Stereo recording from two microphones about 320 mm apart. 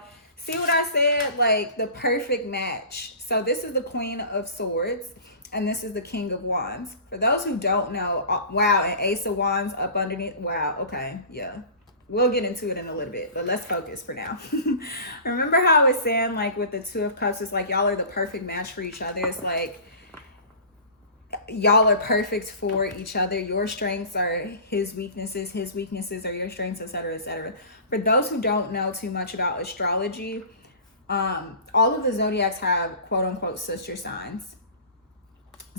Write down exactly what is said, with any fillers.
See what I said? Like the perfect match. So this is the Queen of Swords and this is the King of Wands. For those who don't know, wow, and Ace of Wands up underneath. Wow, okay, yeah. We'll get into it in a little bit, but let's focus for now. Remember how I was saying, like, with the Two of Cups, it's like y'all are the perfect match for each other. It's like y'all are perfect for each other. Your strengths are his weaknesses. His weaknesses are your strengths, et cetera, et cetera. For those who don't know too much about astrology, um, all of the zodiacs have quote-unquote sister signs.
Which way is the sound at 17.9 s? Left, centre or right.
Left.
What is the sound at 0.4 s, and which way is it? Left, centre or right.
A woman's voice, left.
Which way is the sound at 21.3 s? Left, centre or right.
Left.